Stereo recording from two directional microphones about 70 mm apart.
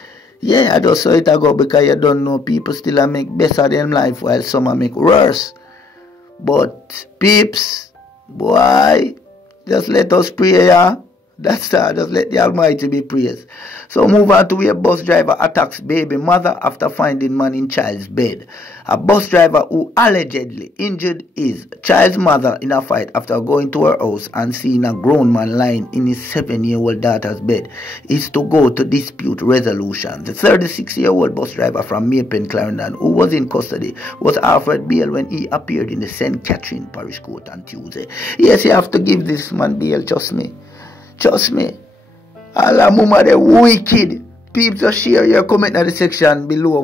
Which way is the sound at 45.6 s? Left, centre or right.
Left.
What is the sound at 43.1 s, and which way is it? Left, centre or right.
A man's voice, left.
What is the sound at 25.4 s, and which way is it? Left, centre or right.
A man's voice, left.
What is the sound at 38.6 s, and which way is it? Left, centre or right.
A man's voice, left.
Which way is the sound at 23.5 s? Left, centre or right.
Left.